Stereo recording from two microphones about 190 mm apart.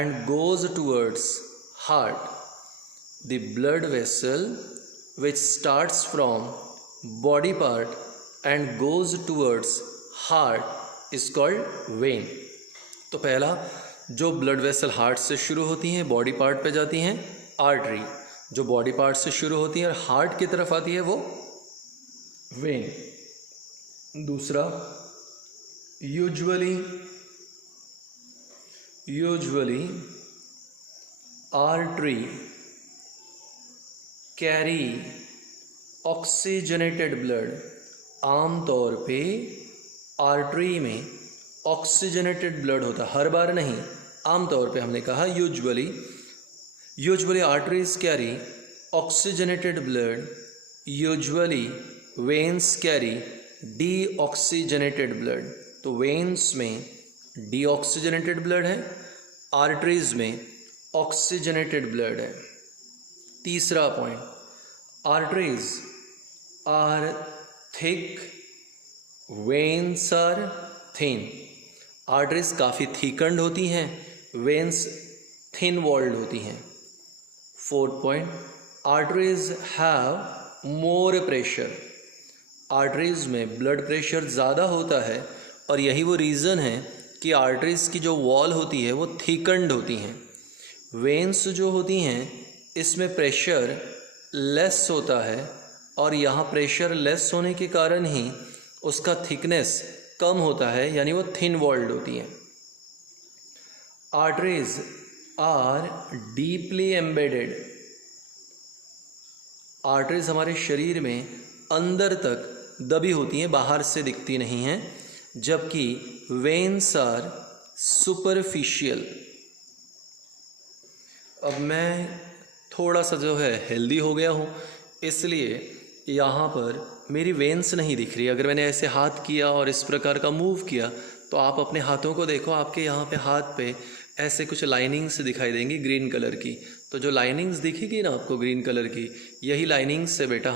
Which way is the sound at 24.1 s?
50° right (ahead or behind).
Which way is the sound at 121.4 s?
65° right (ahead or behind).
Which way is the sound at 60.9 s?
50° right (ahead or behind).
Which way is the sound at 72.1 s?
55° right (ahead or behind).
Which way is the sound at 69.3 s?
55° right (ahead or behind).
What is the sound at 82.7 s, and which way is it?
A man's voice, 55° right (ahead or behind).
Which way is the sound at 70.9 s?
50° right (ahead or behind).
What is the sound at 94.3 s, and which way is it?
A man's voice, 60° right (ahead or behind).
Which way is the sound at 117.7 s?
60° right (ahead or behind).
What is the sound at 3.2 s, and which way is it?
A man's voice, 55° right (ahead or behind).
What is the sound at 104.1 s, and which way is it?
A man's voice, 50° right (ahead or behind).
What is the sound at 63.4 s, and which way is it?
A man's voice, 55° right (ahead or behind).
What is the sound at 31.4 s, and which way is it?
A man's voice, 50° right (ahead or behind).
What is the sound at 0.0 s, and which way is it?
A man's voice, 60° right (ahead or behind).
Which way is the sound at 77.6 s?
50° right (ahead or behind).